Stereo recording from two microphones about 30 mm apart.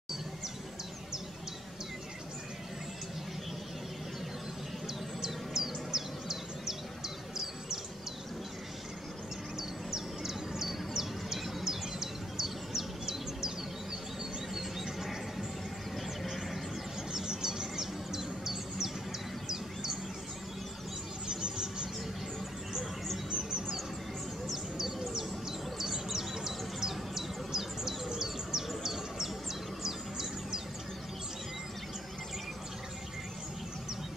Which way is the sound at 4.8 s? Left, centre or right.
Centre.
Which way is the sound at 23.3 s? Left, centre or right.
Right.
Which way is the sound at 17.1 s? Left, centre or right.
Centre.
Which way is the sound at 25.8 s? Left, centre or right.
Centre.